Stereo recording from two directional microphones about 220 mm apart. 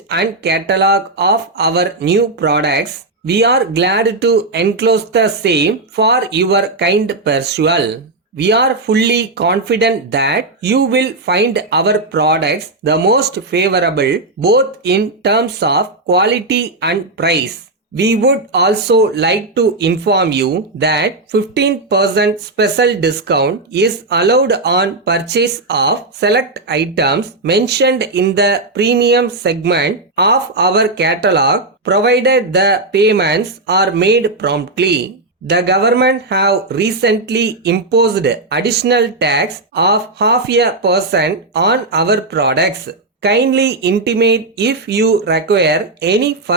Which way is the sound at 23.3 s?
50° right (ahead or behind).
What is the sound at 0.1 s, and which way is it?
Speech, 50° right (ahead or behind).